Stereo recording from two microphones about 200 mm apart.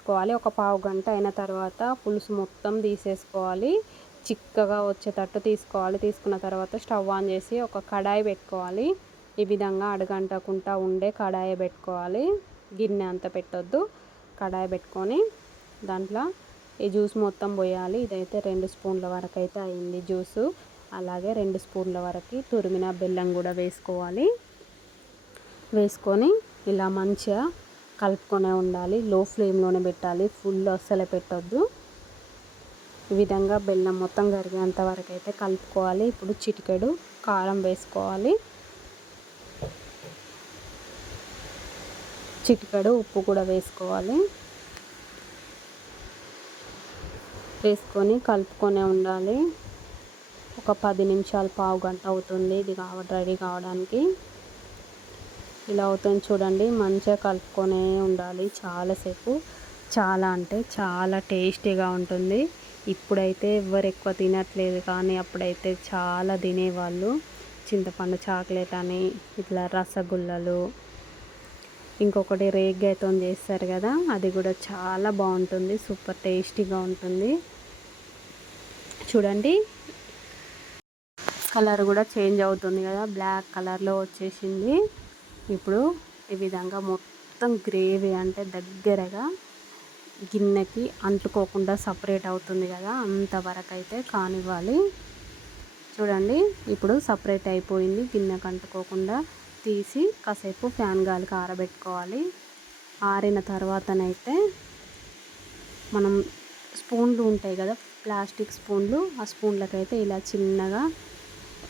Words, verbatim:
చేసుకోవాలి. ఒక పావు గంట అయిన తర్వాత పులుసు మొత్తం తీసేసుకోవాలి. చిక్కగా వచ్చేటట్టు తీసుకోవాలి. తీసుకున్న తర్వాత స్టవ్ ఆన్ చేసి ఒక కడాయి పెట్టుకోవాలి. ఈ విధంగా అడుగంటకుండా ఉండే కడాయి పెట్టుకోవాలి. గిన్నె అంత పెట్టొద్దు. కడాయి పెట్టుకొని దాంట్లో ఈ జ్యూస్ మొత్తం పోయాలి. ఇదైతే రెండు స్పూన్ల వరకు అయితే అయింది జ్యూసు. అలాగే రెండు స్పూన్ల వరకు తురిమిన బెల్లం కూడా వేసుకోవాలి. వేసుకొని ఇలా మంచిగా కలుపుకొనే ఉండాలి. లో ఫ్లేమ్లోనే పెట్టాలి. ఫుల్ అస్సలే పెట్టొద్దు. ఈ విధంగా బెల్లం మొత్తం కరిగేంత వరకు అయితే కలుపుకోవాలి. ఇప్పుడు చిటికెడు కారం వేసుకోవాలి. చిటికెడు ఉప్పు కూడా వేసుకోవాలి. వేసుకొని కలుపుకొనే ఉండాలి. ఒక పది నిమిషాలు పావు గంట అవుతుంది ఇది కావ రెడీ కావడానికి. ఇలా అవుతుంది చూడండి. మంచిగా కలుపుకొనే ఉండాలి చాలాసేపు. చాలా అంటే చాలా టేస్టీగా ఉంటుంది. ఇప్పుడైతే ఎవరు ఎక్కువ తినట్లేదు, కానీ అప్పుడైతే చాలా తినేవాళ్ళు. చింతపండు చాక్లెట్ అని, ఇట్లా రసగుల్లలు, ఇంకొకటి రేగ్గాయతో చేస్తారు కదా, అది కూడా చాలా బాగుంటుంది. సూపర్ టేస్టీగా ఉంటుంది. చూడండి కలర్ కూడా చేంజ్ అవుతుంది కదా, బ్లాక్ కలర్లో వచ్చేసింది. ఇప్పుడు ఈ విధంగా మొత్తం గ్రేవీ అంటే దగ్గరగా గిన్నెకి అంటుకోకుండా సపరేట్ అవుతుంది కదా, అంతవరకు అయితే కానివ్వాలి. చూడండి ఇప్పుడు సపరేట్ అయిపోయింది. గిన్నెకి అంటుకోకుండా తీసి కాసేపు ఫ్యాన్ గాలికి ఆరబెట్టుకోవాలి. ఆరిన తర్వాతనైతే మనం స్పూన్లు ఉంటాయి కదా, ప్లాస్టిక్ స్పూన్లు, ఆ స్పూన్లకైతే ఇలా చిన్నగా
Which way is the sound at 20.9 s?
5° right (ahead or behind).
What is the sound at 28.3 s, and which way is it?
Speech, 15° left (ahead or behind).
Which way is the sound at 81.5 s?
25° right (ahead or behind).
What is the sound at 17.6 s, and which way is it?
Speech, centre (ahead or behind).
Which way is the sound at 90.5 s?
5° right (ahead or behind).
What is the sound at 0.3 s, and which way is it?
Speech, 10° left (ahead or behind).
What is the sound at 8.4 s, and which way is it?
Speech, 15° left (ahead or behind).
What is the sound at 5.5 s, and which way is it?
Speech, 10° left (ahead or behind).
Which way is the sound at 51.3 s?
5° left (ahead or behind).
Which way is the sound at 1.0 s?
10° right (ahead or behind).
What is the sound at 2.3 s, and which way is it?
Speech, 20° left (ahead or behind).